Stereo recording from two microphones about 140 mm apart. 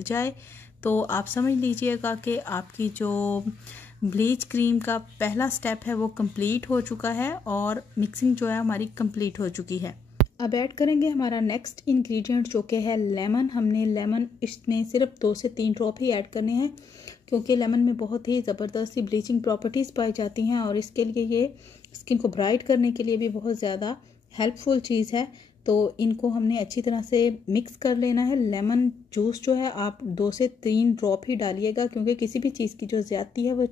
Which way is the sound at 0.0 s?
20° left (ahead or behind).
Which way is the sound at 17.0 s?
25° left (ahead or behind).